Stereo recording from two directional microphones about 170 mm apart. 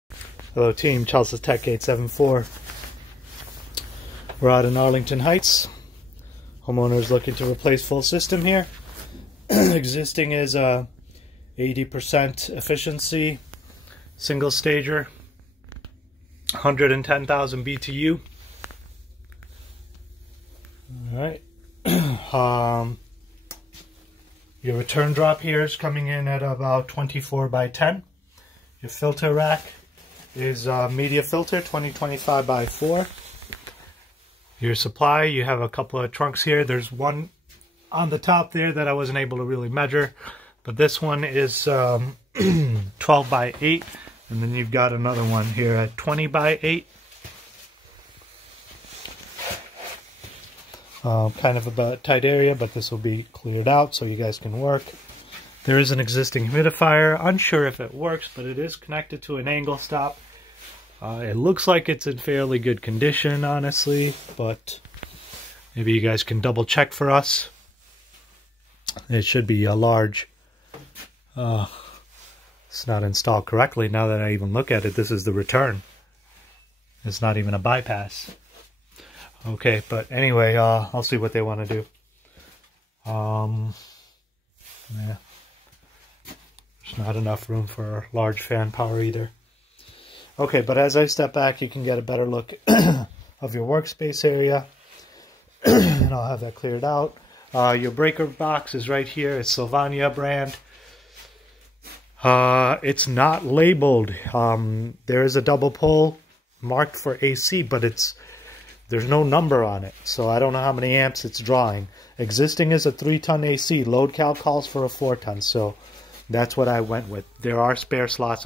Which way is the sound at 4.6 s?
40° left (ahead or behind).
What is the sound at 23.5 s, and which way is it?
Tick-tock, 15° left (ahead or behind).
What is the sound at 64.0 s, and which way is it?
Speech, 35° left (ahead or behind).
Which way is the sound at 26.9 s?
10° left (ahead or behind).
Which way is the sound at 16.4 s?
5° right (ahead or behind).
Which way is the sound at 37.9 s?
25° right (ahead or behind).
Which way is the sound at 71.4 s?
30° left (ahead or behind).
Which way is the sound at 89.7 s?
30° left (ahead or behind).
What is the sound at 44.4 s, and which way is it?
Speech, 20° right (ahead or behind).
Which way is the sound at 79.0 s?
Centre (ahead or behind).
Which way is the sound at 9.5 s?
35° left (ahead or behind).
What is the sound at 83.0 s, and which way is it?
Speech, 5° left (ahead or behind).